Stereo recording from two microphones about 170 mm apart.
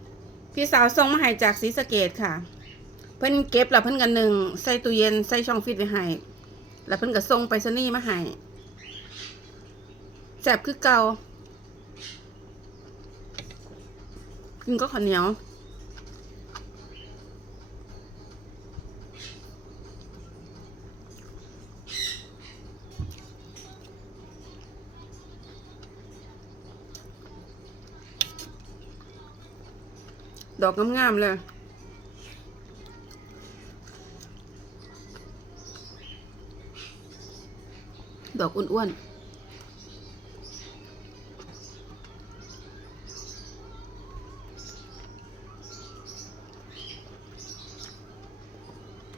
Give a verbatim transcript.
พี่สาวส่งมาให้จากศรีสะเกษค่ะเพิ่นเก็บแล้วเพิ่นกันหนึ่งใส่ตู้เย็นใส่ช่องฟิตไว้ให้แล้วเพิ่นก็ส่งไปรษณีย์มาให้แซ่บคือเก่ากินก็ข้าวเหนียวดอกงามๆเลยดอกอ้วนๆ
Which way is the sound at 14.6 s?
20° left (ahead or behind).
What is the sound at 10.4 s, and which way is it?
A woman's voice, 15° left (ahead or behind).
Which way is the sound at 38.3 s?
20° left (ahead or behind).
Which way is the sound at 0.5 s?
20° left (ahead or behind).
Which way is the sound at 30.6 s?
15° left (ahead or behind).